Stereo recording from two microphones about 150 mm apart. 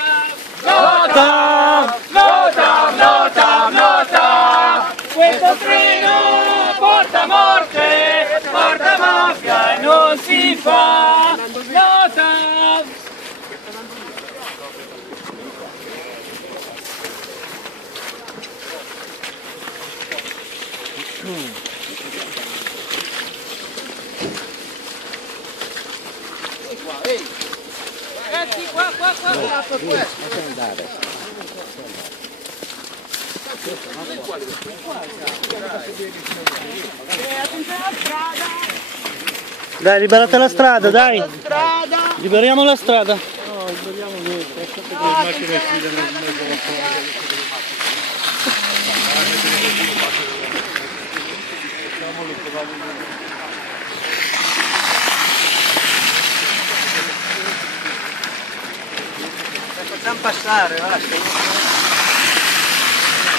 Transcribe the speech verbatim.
No time, no time, no time, no time. Questo treno porta morte, porta mafia e non si fa. No time. Ragazzi, qua, qua, qua, qua, qua, qua. Lascia andare. Dai, liberate la strada, dai. Liberiamo la strada. No, liberiamo noi, lasciate che le macchine fidano in mezzo alla strada. Facciamo passare, basta.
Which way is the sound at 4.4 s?
15° left (ahead or behind).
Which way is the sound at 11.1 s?
50° left (ahead or behind).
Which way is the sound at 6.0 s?
50° right (ahead or behind).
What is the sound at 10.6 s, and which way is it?
A capella, 30° left (ahead or behind).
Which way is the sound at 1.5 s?
15° right (ahead or behind).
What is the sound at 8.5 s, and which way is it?
Male singing, 5° left (ahead or behind).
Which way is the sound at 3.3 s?
20° right (ahead or behind).